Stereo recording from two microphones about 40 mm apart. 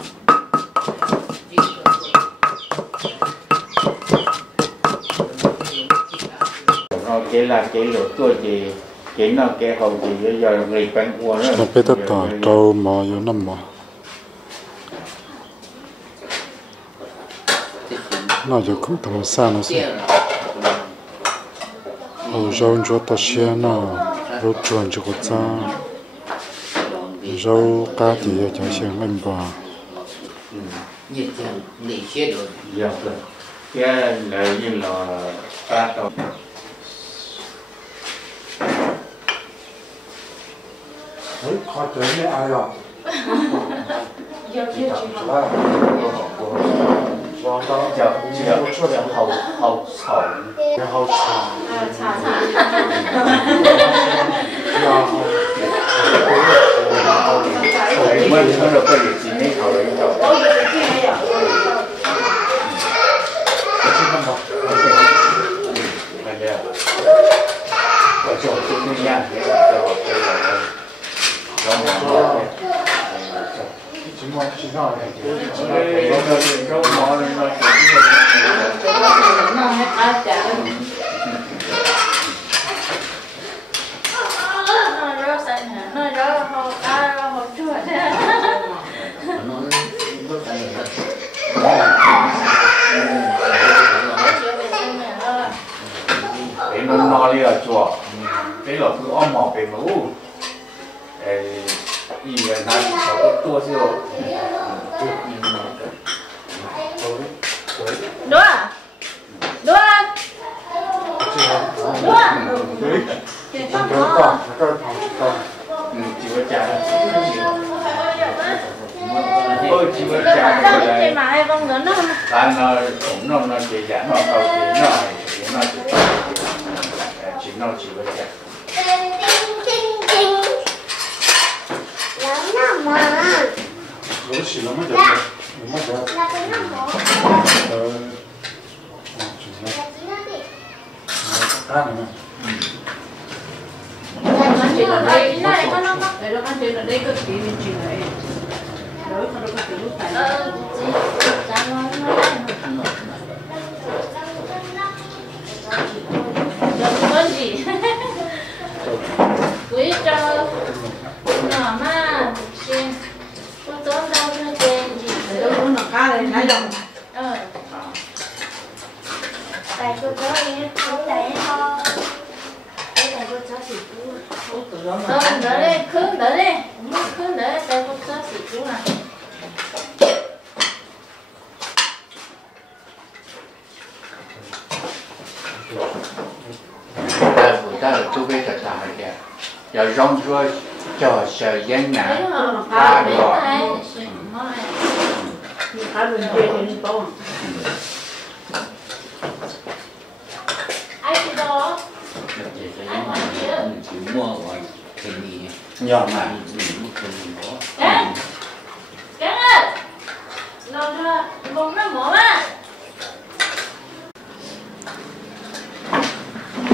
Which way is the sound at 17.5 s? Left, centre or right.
Centre.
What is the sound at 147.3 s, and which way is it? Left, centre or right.
Speech, right.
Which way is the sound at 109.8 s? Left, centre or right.
Right.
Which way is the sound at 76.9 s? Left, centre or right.
Centre.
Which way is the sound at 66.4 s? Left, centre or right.
Centre.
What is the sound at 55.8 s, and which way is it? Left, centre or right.
Speech, right.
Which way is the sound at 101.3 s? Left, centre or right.
Centre.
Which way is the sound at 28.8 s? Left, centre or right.
Centre.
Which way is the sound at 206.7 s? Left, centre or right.
Centre.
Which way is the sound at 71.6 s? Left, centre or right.
Centre.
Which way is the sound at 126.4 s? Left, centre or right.
Centre.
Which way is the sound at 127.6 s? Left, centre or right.
Centre.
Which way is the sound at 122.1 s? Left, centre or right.
Centre.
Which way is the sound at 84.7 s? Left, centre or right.
Centre.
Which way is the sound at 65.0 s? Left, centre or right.
Right.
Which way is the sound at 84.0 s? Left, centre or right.
Right.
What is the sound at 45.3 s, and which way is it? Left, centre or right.
A child's voice, centre.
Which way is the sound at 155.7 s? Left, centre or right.
Centre.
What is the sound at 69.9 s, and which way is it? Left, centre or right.
Music, right.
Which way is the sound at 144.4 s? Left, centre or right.
Centre.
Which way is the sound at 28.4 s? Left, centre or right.
Centre.